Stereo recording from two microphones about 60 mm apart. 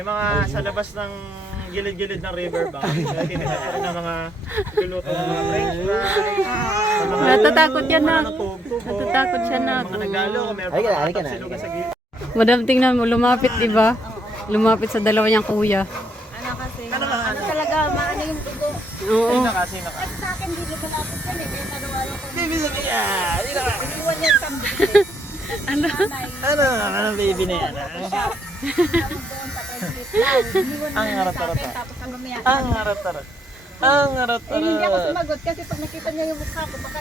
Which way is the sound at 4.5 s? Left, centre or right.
Right.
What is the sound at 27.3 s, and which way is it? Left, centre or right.
Speech, centre.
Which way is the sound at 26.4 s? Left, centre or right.
Right.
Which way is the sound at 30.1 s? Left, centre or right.
Right.